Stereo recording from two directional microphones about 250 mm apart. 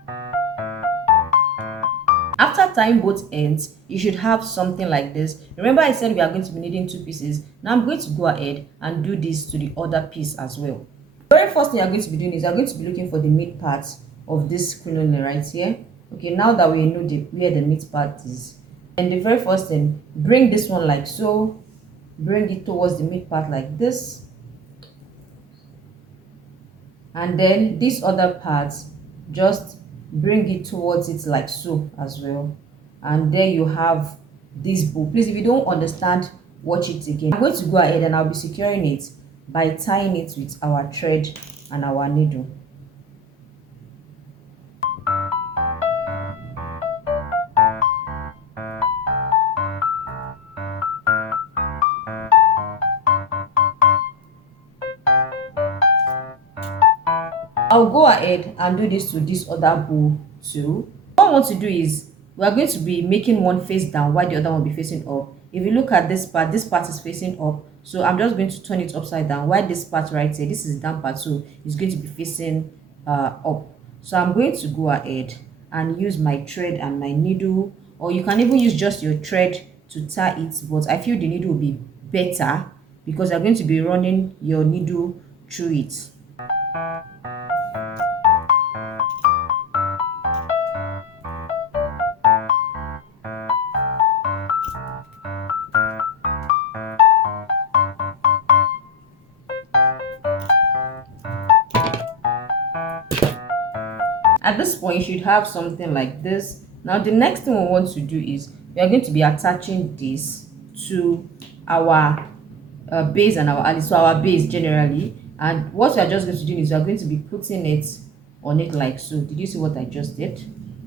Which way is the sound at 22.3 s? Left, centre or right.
Centre.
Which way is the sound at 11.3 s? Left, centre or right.
Left.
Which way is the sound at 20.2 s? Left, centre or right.
Centre.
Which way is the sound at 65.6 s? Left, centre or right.
Centre.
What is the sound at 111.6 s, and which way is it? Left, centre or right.
Speech, centre.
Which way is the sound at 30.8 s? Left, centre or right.
Centre.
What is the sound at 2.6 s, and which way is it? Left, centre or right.
Speech, centre.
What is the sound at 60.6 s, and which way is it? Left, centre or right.
A woman's voice, centre.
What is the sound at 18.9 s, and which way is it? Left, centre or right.
A woman's voice, centre.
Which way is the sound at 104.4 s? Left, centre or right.
Centre.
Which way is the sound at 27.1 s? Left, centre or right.
Centre.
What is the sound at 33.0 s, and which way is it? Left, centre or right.
Speech, centre.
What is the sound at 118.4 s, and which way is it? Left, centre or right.
A woman's voice, centre.